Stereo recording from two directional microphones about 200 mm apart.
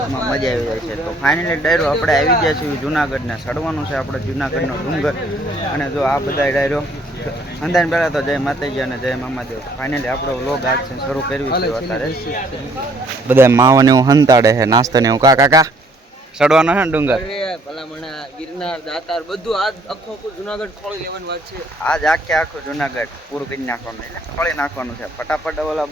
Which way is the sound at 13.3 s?
15° right (ahead or behind).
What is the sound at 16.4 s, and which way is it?
Speech, 5° right (ahead or behind).